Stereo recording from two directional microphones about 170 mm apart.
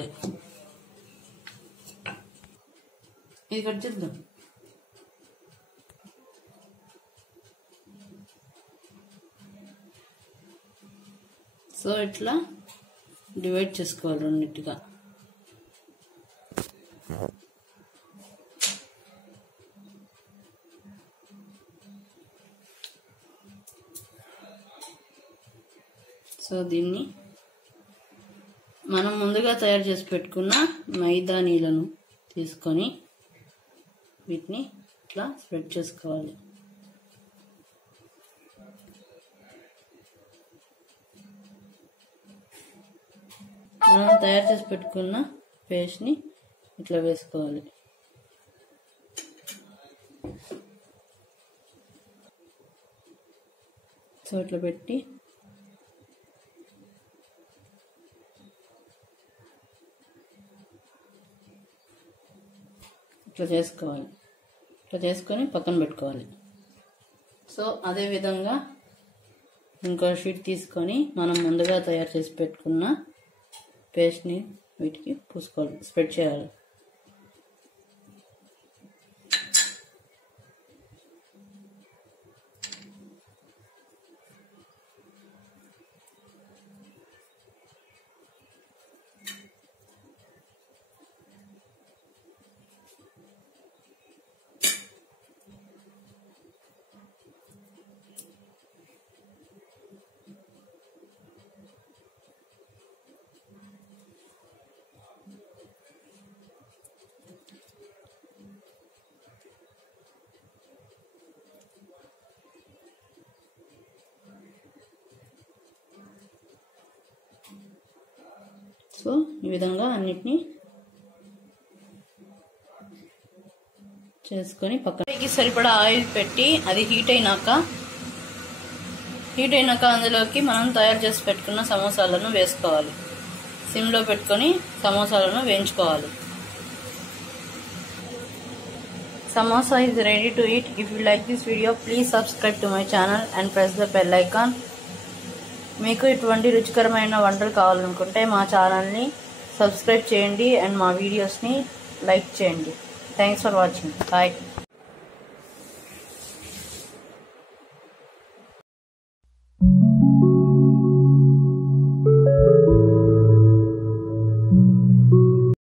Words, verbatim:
ఇది కట్ చేద్దాం. సో ఇట్లా డివైడ్ చేసుకోవాలి రెండింటిగా. సో దీన్ని మనం ముందుగా తయారు చేసి పెట్టుకున్న మైదా నీళ్ళను తీసుకొని వీటిని ఇట్లా స్ప్రెడ్ చేసుకోవాలి. మనం తయారు చేసి పెట్టుకున్న పేస్ట్ని ఇట్లా వేసుకోవాలి. సో ఇట్లా పెట్టి ఇట్లా చేసుకోవాలి. ఇట్లా చేసుకొని పక్కన పెట్టుకోవాలి. సో అదే విధంగా ఇంకో షీట్ తీసుకొని మనం ముందుగా తయారు చేసి పెట్టుకున్న పేస్ట్ని వీటికి పూసుకోవాలి, స్ప్రెడ్ చేయాలి. సో ఈ విధంగా అన్నిటినీ చేసుకొని పక్కకి సరిపడా ఆయిల్ పెట్టి అది హీట్ అయినాక హీట్ అయినాక అందులోకి మనం తయారు చేసి పెట్టుకున్న సమోసాలను వేసుకోవాలి. సిమ్లో పెట్టుకొని సమోసాలను వేయించుకోవాలి. Samosa is ready to eat. If you like this video, please subscribe to my channel and press the bell icon. మీకు ఇటువంటి రుచికరమైన వంటలు కావాలనుకుంటే మా ఛానల్ని సబ్స్క్రైబ్ చేయండి అండ్ మా వీడియోస్ని లైక్ చేయండి. Thanks for watching. బాయ్.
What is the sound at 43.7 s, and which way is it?
Speech, 50° left (ahead or behind).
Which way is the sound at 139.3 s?
10° right (ahead or behind).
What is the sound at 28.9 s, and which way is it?
Speech, 40° left (ahead or behind).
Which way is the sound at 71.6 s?
40° left (ahead or behind).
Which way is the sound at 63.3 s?
45° left (ahead or behind).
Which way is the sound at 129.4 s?
5° right (ahead or behind).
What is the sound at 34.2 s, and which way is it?
Speech, 45° left (ahead or behind).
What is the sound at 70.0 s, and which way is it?
Speech, 45° left (ahead or behind).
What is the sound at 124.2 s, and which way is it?
Speech, 45° left (ahead or behind).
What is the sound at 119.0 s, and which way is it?
Speech, 45° left (ahead or behind).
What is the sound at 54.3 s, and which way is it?
Speech, 45° left (ahead or behind).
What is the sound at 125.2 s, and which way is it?
A woman's voice, 5° right (ahead or behind).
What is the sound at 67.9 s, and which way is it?
Speech, 55° left (ahead or behind).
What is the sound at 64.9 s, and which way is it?
Speech, 45° left (ahead or behind).